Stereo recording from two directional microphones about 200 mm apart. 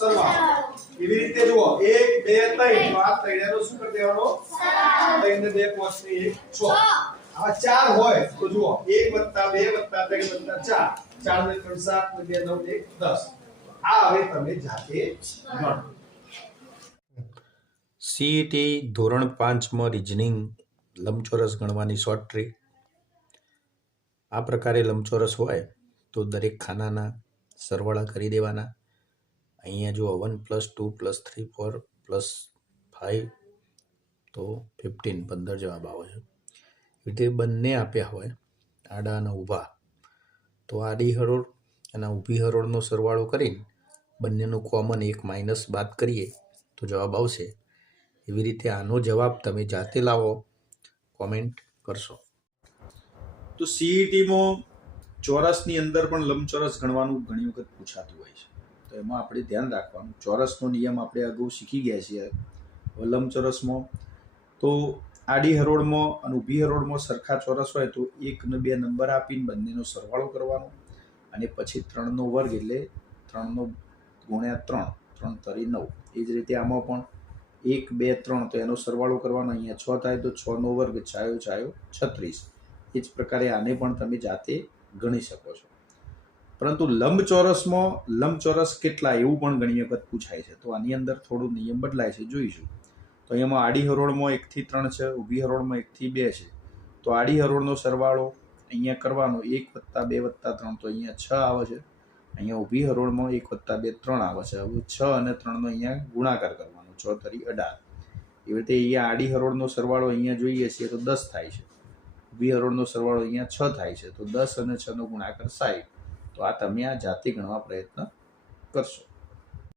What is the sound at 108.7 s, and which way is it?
Speech, 15° right (ahead or behind).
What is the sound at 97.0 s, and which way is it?
Speech, 15° right (ahead or behind).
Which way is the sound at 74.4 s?
20° right (ahead or behind).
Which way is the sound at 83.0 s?
20° right (ahead or behind).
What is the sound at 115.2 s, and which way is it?
Speech, 20° right (ahead or behind).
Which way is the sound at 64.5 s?
20° right (ahead or behind).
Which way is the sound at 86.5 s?
15° right (ahead or behind).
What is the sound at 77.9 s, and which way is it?
Speech, 25° right (ahead or behind).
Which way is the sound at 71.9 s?
20° right (ahead or behind).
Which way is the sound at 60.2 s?
20° right (ahead or behind).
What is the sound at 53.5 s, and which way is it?
Speech, 20° right (ahead or behind).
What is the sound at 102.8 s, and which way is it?
Speech, 15° right (ahead or behind).